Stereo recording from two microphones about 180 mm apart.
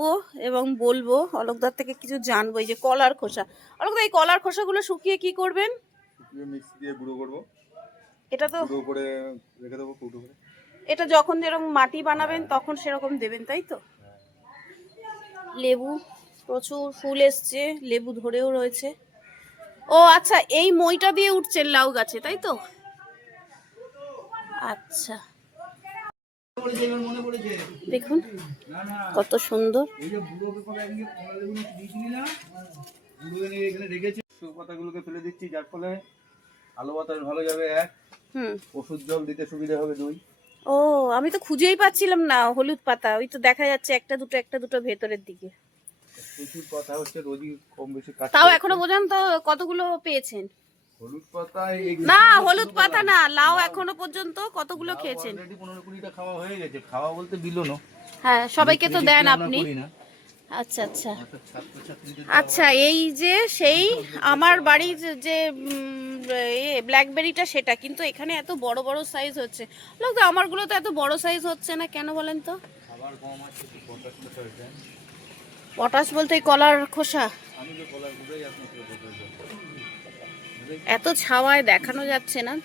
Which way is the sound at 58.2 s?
15° right (ahead or behind).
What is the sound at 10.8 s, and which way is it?
Speech, 5° right (ahead or behind).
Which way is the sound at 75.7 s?
10° right (ahead or behind).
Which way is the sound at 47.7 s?
10° right (ahead or behind).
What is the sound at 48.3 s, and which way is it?
A woman's voice, 25° right (ahead or behind).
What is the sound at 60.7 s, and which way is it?
A woman's voice, 30° right (ahead or behind).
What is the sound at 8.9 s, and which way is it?
Speech, 60° left (ahead or behind).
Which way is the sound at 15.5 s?
Centre (ahead or behind).